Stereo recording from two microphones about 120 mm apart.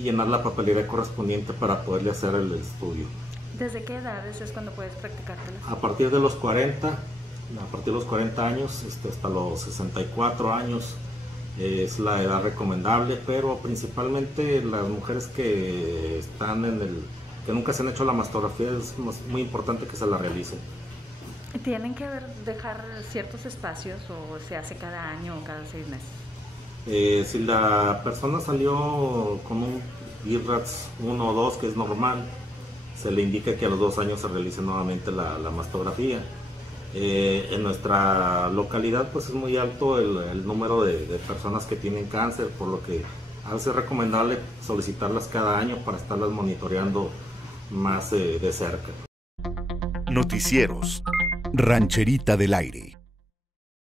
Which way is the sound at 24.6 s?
20° right (ahead or behind).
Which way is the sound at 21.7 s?
5° right (ahead or behind).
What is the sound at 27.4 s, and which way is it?
A woman's voice, 30° right (ahead or behind).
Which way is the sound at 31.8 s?
35° right (ahead or behind).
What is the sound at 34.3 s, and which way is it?
Speech, 35° right (ahead or behind).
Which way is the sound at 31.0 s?
20° right (ahead or behind).